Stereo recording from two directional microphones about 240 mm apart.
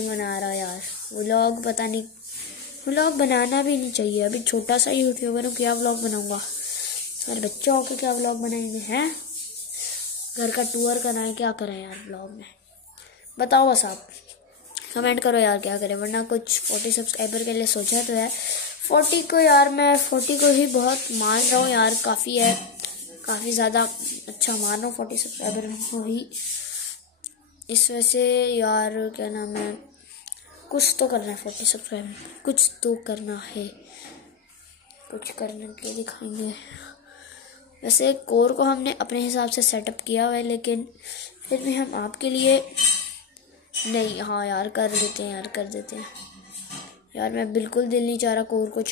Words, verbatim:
बना रहा यार व्लॉग, पता नहीं व्लॉग बनाना भी नहीं चाहिए। अभी छोटा सा यूट्यूबर हूँ, क्या व्लॉग बनाऊँगा? और बच्चे होके क्या व्लॉग बनाएंगे हैं? घर का टूर कराएं, क्या करें यार व्लॉग में? बताओ बस आप कमेंट करो यार क्या करें, वरना कुछ फोर्टी सब्सक्राइबर के लिए सोचा तो है। फोर्टी को यार मैं फोर्टी को ही बहुत मान रहा हूँ यार, काफ़ी है, काफ़ी ज़्यादा अच्छा मान रहा हूँ फोर्टी सब्सक्राइबर को ही। इस वजह से यार क्या नाम है, कुछ तो करना है फोर्टी सब्सक्राइबर, कुछ तो करना है, कुछ करने के दिखाएंगे। वैसे कोर को हमने अपने हिसाब से सेटअप किया हुआ है, लेकिन फिर भी हम आपके लिए नहीं, हाँ यार कर देते हैं यार कर देते हैं यार। मैं बिल्कुल दिल नहीं चाह रहा कोर को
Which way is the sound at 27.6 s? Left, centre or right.
Left.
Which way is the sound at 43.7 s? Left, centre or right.
Left.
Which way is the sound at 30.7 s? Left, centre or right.
Left.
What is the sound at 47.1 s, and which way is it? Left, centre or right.
Speech, left.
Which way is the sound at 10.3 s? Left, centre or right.
Left.